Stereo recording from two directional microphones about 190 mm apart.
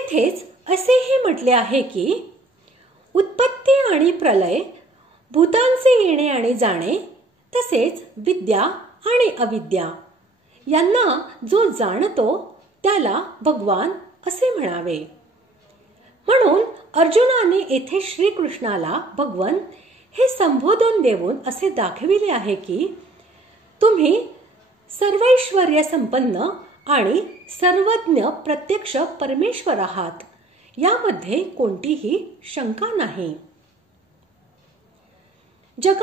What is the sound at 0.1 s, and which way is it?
A woman's voice, 35° right (ahead or behind).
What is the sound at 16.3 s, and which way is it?
A woman's voice, 30° right (ahead or behind).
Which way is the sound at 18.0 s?
30° right (ahead or behind).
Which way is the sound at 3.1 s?
30° right (ahead or behind).